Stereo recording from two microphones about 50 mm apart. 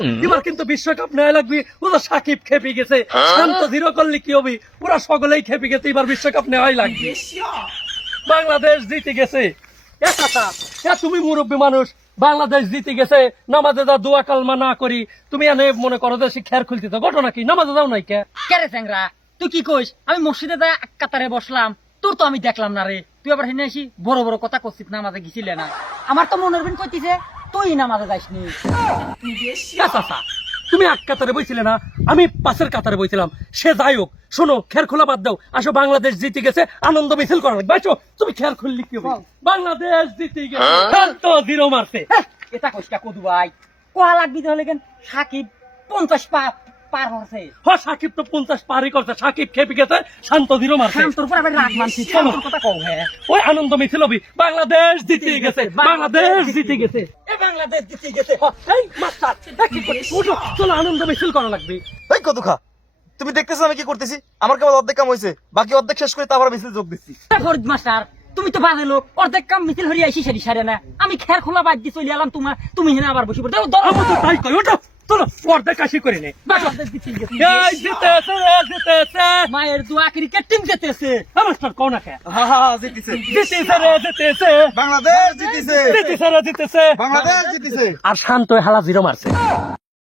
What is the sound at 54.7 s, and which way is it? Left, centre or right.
A man's voice, right.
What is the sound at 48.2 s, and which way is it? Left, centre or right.
Speech, centre.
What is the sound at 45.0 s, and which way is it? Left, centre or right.
A man's voice, centre.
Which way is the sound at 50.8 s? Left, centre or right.
Centre.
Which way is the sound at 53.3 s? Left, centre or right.
Right.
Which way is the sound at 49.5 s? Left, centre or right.
Centre.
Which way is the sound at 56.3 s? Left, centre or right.
Right.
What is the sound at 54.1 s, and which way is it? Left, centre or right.
A man's voice, centre.